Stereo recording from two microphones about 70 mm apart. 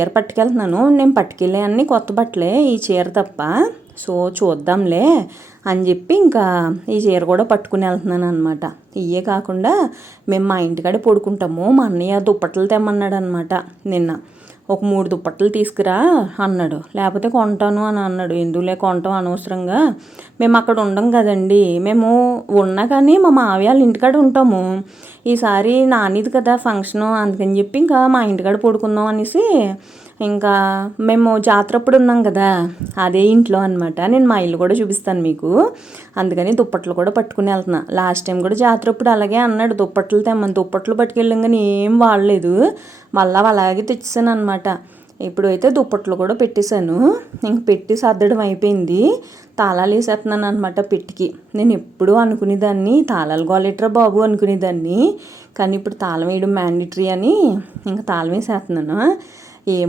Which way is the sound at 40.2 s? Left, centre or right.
Right.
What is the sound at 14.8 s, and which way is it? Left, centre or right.
Speech, centre.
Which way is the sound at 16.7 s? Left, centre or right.
Right.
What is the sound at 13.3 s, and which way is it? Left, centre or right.
A woman's voice, right.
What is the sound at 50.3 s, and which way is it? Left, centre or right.
A woman's voice, right.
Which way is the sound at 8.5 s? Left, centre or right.
Right.